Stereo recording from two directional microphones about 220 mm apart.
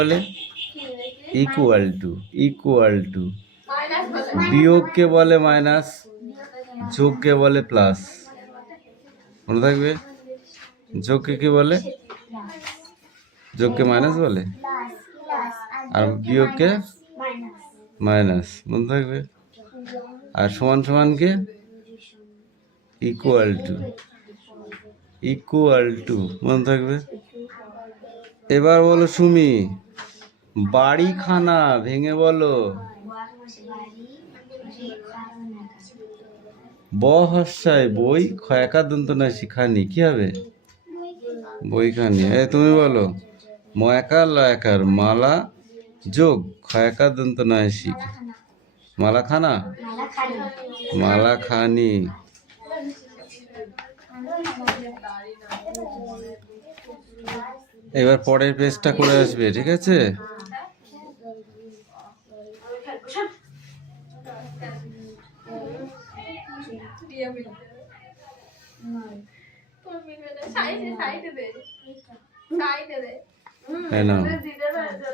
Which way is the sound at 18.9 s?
60° right (ahead or behind).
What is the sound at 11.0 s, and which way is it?
Speech, 55° right (ahead or behind).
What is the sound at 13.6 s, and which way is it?
Speech, 55° right (ahead or behind).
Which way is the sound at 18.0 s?
55° right (ahead or behind).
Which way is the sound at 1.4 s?
55° right (ahead or behind).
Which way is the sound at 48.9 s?
55° right (ahead or behind).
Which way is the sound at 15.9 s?
55° right (ahead or behind).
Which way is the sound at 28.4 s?
55° right (ahead or behind).